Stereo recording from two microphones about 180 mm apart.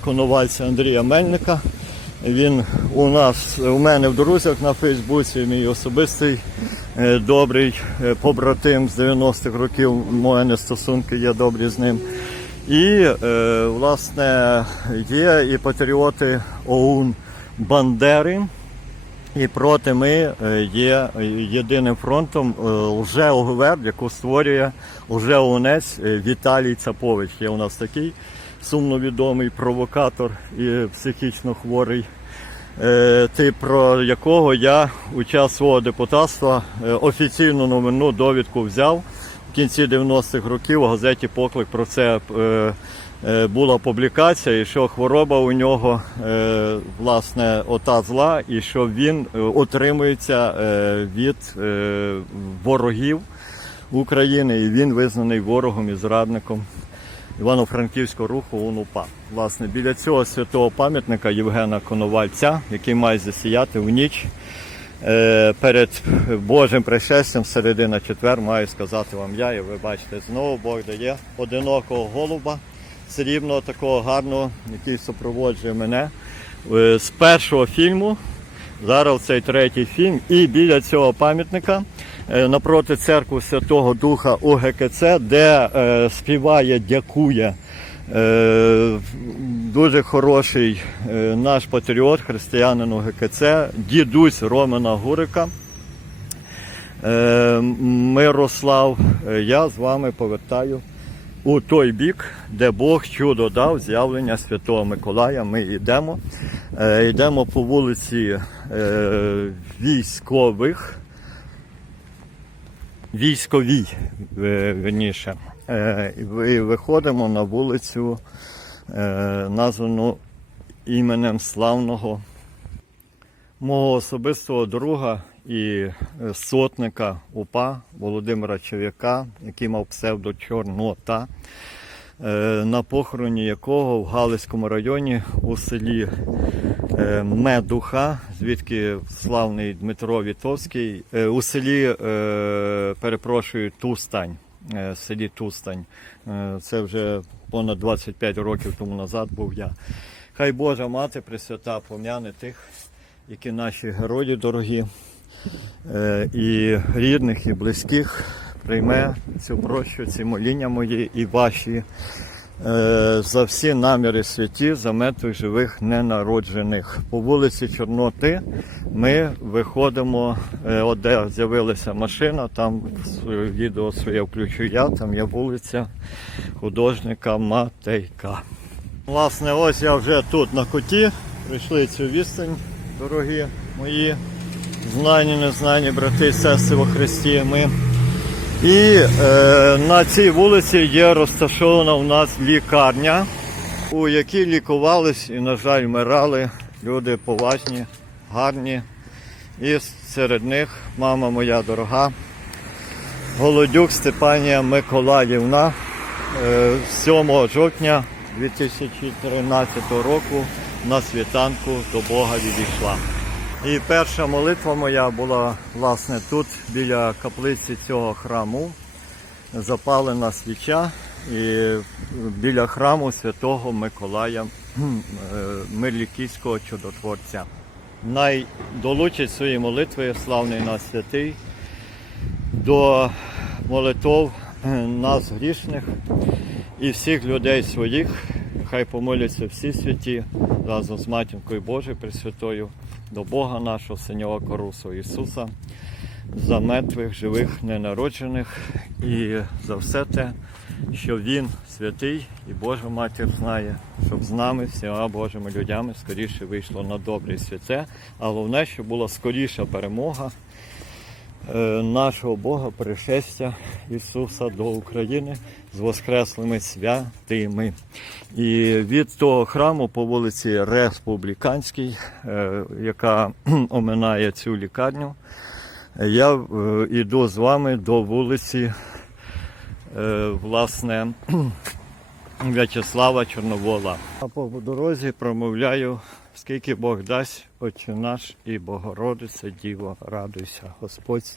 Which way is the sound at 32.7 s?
20° left (ahead or behind).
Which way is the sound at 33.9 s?
Centre (ahead or behind).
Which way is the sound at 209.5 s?
10° left (ahead or behind).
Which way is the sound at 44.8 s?
5° right (ahead or behind).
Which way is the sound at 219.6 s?
15° left (ahead or behind).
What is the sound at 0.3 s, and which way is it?
Speech, 25° left (ahead or behind).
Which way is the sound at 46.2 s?
30° left (ahead or behind).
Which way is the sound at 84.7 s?
15° right (ahead or behind).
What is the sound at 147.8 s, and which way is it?
Speech, 10° left (ahead or behind).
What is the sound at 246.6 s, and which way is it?
Speech, centre (ahead or behind).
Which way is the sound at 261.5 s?
5° right (ahead or behind).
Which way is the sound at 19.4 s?
20° left (ahead or behind).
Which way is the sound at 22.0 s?
Centre (ahead or behind).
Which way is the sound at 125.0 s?
10° right (ahead or behind).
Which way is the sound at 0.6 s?
35° left (ahead or behind).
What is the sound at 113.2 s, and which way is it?
Speech, centre (ahead or behind).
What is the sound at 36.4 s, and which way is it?
Speech, 25° left (ahead or behind).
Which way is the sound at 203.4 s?
5° left (ahead or behind).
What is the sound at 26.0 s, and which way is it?
Speech, 20° left (ahead or behind).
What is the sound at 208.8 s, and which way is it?
Speech, 35° left (ahead or behind).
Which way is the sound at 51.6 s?
5° left (ahead or behind).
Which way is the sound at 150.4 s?
15° left (ahead or behind).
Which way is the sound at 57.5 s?
25° left (ahead or behind).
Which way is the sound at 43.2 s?
30° left (ahead or behind).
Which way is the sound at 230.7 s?
10° left (ahead or behind).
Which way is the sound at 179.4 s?
5° left (ahead or behind).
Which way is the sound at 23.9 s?
5° left (ahead or behind).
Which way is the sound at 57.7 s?
10° left (ahead or behind).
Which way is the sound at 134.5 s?
5° right (ahead or behind).